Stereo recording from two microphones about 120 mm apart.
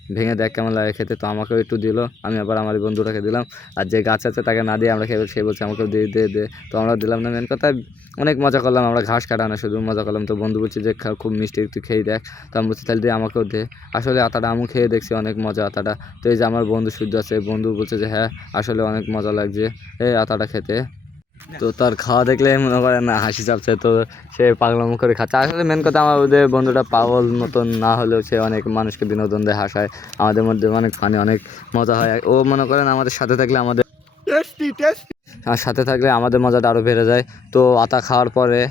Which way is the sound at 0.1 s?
25° left (ahead or behind).